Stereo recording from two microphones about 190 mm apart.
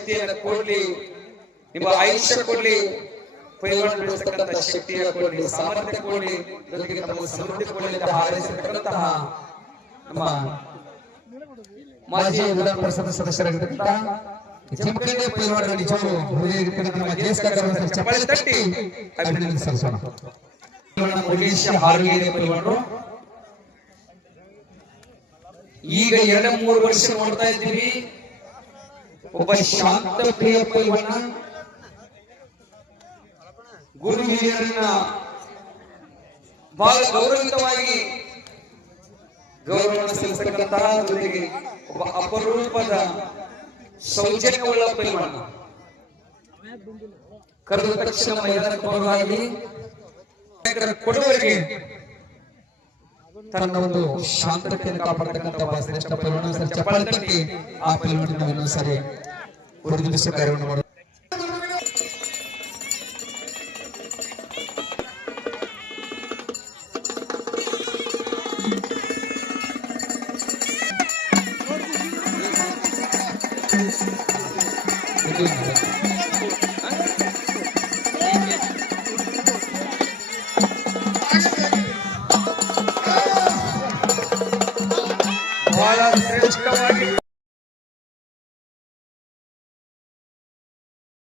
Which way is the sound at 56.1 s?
20° right (ahead or behind).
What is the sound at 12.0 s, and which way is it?
A man's voice, 15° right (ahead or behind).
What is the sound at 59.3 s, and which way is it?
Run, centre (ahead or behind).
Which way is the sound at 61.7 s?
35° left (ahead or behind).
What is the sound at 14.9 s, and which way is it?
A man's voice, 15° right (ahead or behind).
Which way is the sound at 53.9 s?
15° right (ahead or behind).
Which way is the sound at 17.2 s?
20° right (ahead or behind).